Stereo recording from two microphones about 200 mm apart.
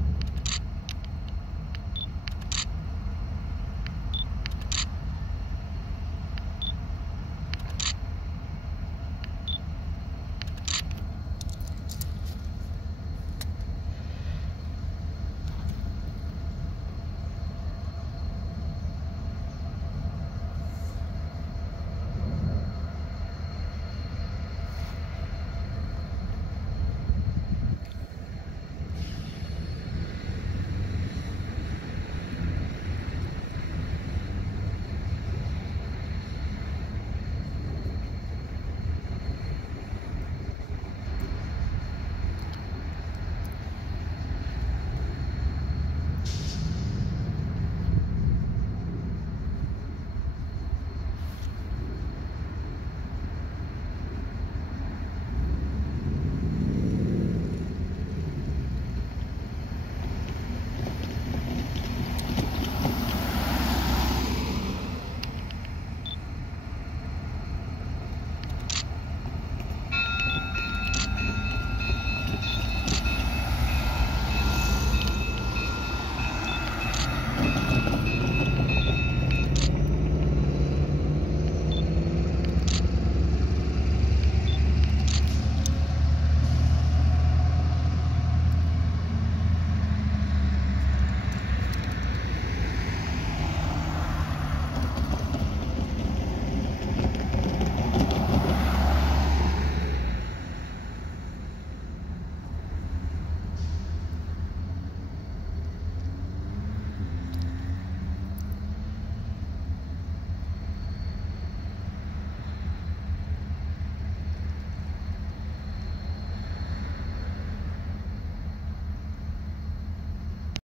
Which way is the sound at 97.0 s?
40° left (ahead or behind).